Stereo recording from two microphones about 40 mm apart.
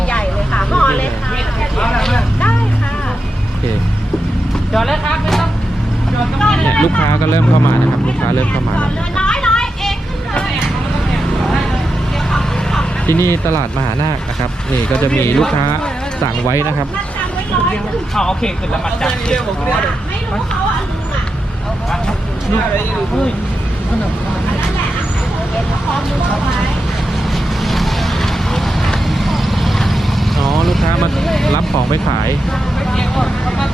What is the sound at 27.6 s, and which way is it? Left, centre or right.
Vehicle, centre.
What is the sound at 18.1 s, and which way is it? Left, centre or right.
Speech, centre.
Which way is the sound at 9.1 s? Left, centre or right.
Left.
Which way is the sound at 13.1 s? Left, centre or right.
Left.